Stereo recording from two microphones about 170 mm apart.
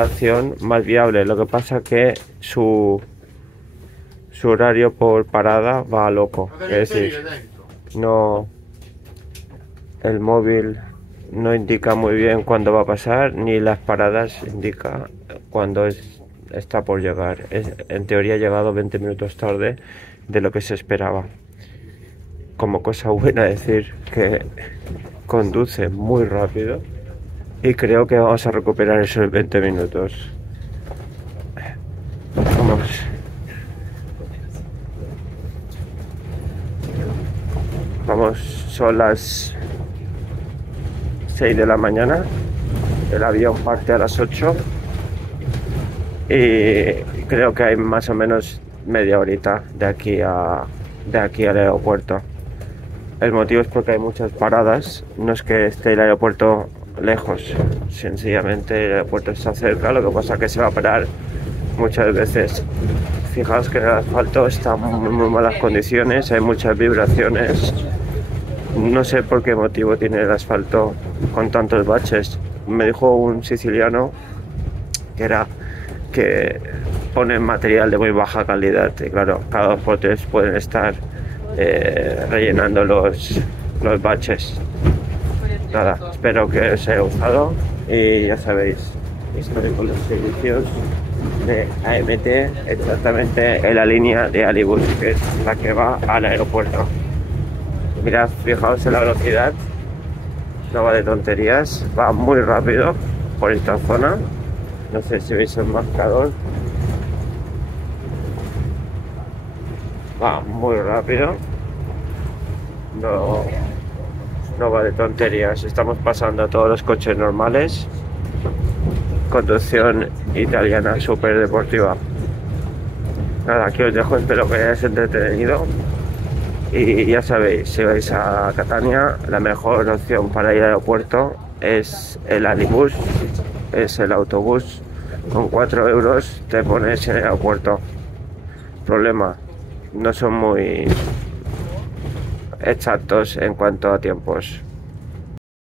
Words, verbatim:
opción más viable. Lo que pasa que su su horario por parada va loco, es decir, no, el móvil no indica muy bien cuándo va a pasar, ni las paradas indica cuándo es, está por llegar. Es, en teoría ha llegado veinte minutos tarde de lo que se esperaba. Como cosa buena decir que conduce muy rápido y creo que vamos a recuperar esos veinte minutos. Vamos. Vamos, son las seis de la mañana, el avión parte a las ocho y creo que hay más o menos media horita de aquí a de aquí al aeropuerto. El motivo es porque hay muchas paradas, no es que esté el aeropuerto lejos, sencillamente el aeropuerto está cerca, lo que pasa es que se va a parar muchas veces. Fijaos que en el asfalto está en muy, muy malas condiciones, hay muchas vibraciones. No sé por qué motivo tiene el asfalto con tantos baches. Me dijo un siciliano que era que ponen material de muy baja calidad y claro, cada dos por tres pueden estar eh, rellenando los, los baches. Nada, espero que os haya gustado y ya sabéis, estoy con los servicios de A M T exactamente en la línea de Alibus, que es la que va al aeropuerto. Mirad, fijaos en la velocidad, no va de tonterías, va muy rápido por esta zona. No sé si veis el marcador, va muy rápido, no, no va de tonterías. Estamos pasando a todos los coches normales, conducción italiana súper deportiva. Nada, aquí os dejo, espero que hayáis entretenido. Y ya sabéis, si vais a Catania, la mejor opción para ir al aeropuerto es el Alibus, es el autobús. Con cuatro euros te pones en el aeropuerto. Problema, no son muy exactos en cuanto a tiempos.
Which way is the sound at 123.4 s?
5° left (ahead or behind).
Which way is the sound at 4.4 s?
10° left (ahead or behind).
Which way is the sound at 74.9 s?
Centre (ahead or behind).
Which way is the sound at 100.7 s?
15° left (ahead or behind).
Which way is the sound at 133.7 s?
15° right (ahead or behind).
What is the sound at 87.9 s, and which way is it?
Speech, 20° left (ahead or behind).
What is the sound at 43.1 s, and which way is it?
Speech, 15° right (ahead or behind).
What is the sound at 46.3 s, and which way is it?
Speech, centre (ahead or behind).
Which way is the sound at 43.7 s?
35° right (ahead or behind).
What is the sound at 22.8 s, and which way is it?
Speech, 5° right (ahead or behind).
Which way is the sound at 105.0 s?
20° left (ahead or behind).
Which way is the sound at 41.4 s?
10° left (ahead or behind).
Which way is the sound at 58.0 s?
5° right (ahead or behind).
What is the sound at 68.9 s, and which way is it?
Speech, centre (ahead or behind).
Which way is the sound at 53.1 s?
10° right (ahead or behind).